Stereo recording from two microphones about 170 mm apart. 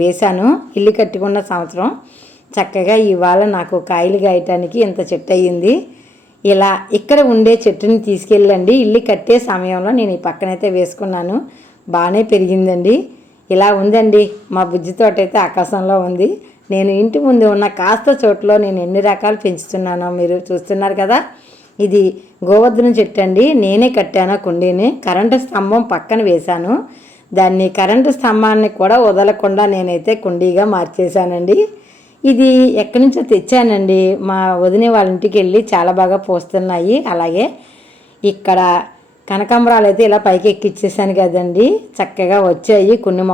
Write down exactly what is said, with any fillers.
వేశాను. ఇల్లు కట్టుకున్న సంవత్సరం చక్కగా ఇవాళ నాకు కాయలు కాయటానికి ఇంత చెట్టు అయ్యింది. ఇలా ఇక్కడ ఉండే చెట్టుని తీసుకెళ్ళండి ఇల్లు కట్టే సమయంలో నేను ఈ పక్కనైతే వేసుకున్నాను. బాగానే పెరిగిందండి. ఇలా ఉందండి మా బుజ్జి తోట అయితే ఆకాశంలో ఉంది. నేను ఇంటి ముందు ఉన్న కాస్త చోట్లో నేను ఎన్ని రకాలు పెంచుతున్నానో మీరు చూస్తున్నారు కదా. ఇది గోవర్ధన చెట్టు అండి. నేనే కట్టాను కుండీని. కరెంటు స్తంభం పక్కన వేశాను. దాన్ని కరెంటు స్తంభాన్ని కూడా వదలకుండా నేనైతే కుండీగా మార్చేశానండి. ఇది ఎక్కడి నుంచో తెచ్చానండి. మా వదిన వాళ్ళ ఇంటికి వెళ్ళి చాలా బాగా పోస్తున్నాయి. అలాగే ఇక్కడ కనకాంబరాలు అయితే ఇలా పైకి ఎక్కిచ్చేసాను కదండి, చక్కగా వచ్చాయి కొన్ని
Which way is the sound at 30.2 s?
15° left (ahead or behind).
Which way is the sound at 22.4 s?
15° left (ahead or behind).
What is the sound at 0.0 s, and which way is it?
A woman's voice, 15° left (ahead or behind).